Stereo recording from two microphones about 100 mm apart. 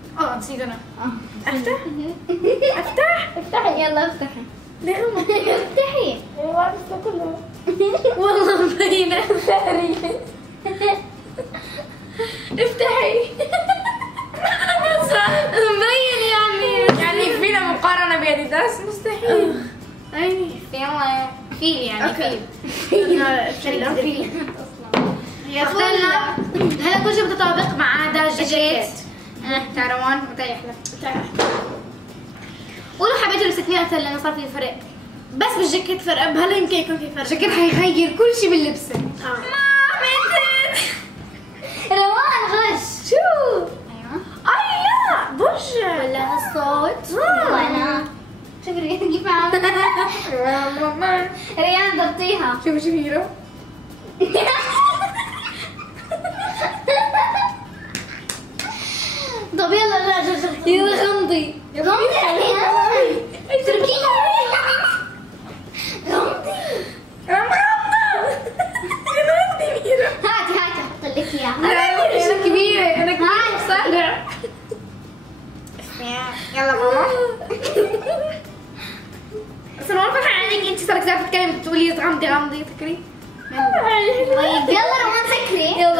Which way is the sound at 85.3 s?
25° left (ahead or behind).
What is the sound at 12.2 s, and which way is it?
Speech, centre (ahead or behind).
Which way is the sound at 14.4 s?
5° left (ahead or behind).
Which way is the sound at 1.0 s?
50° right (ahead or behind).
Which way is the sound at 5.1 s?
50° right (ahead or behind).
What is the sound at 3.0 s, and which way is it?
Speech, 5° right (ahead or behind).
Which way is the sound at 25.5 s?
Centre (ahead or behind).